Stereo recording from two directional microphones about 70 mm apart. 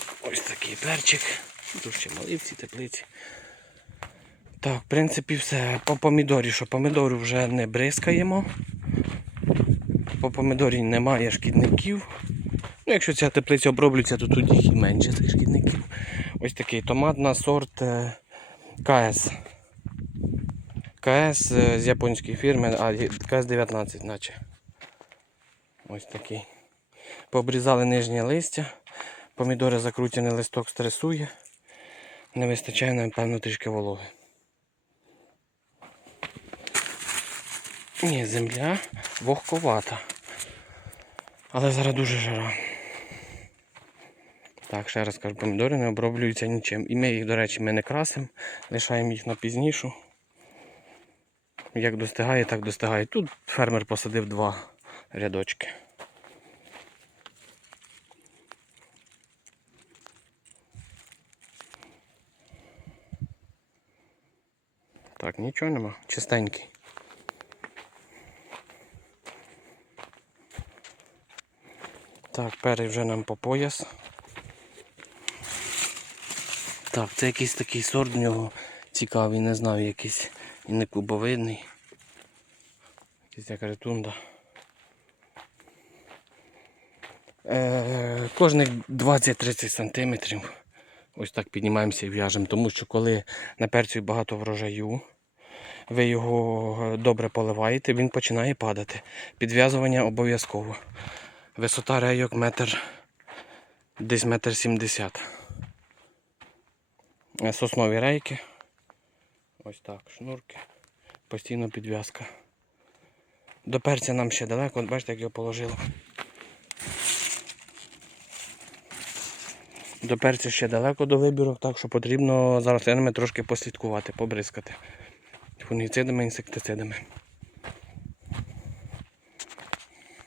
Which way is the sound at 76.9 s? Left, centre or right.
Centre.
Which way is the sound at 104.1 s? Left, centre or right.
Centre.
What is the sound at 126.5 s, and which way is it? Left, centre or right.
Speech, right.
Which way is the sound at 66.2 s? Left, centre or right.
Left.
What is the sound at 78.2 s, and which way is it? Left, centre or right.
Speech, left.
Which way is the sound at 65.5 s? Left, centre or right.
Left.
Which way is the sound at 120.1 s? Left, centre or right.
Right.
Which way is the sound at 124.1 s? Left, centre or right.
Centre.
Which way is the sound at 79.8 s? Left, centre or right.
Left.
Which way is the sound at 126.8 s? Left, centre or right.
Centre.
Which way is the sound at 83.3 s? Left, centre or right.
Left.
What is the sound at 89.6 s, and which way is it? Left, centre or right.
Speech, centre.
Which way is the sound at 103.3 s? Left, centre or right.
Centre.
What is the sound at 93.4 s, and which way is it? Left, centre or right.
Speech, left.